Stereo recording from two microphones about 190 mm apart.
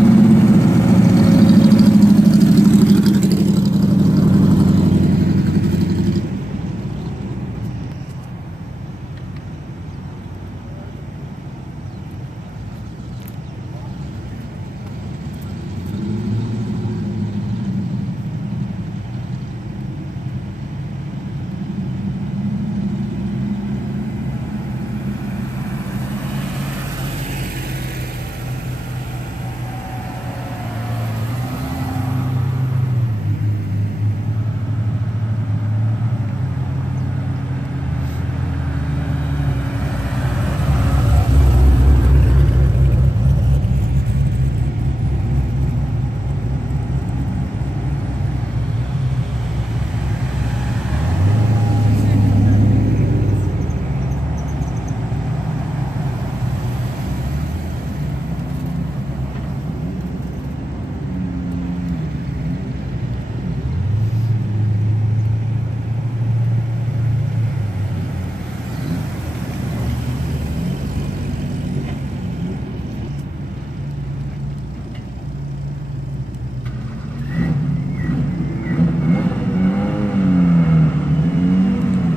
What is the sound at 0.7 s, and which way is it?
Vehicle, 15° left (ahead or behind).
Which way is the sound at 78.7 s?
5° left (ahead or behind).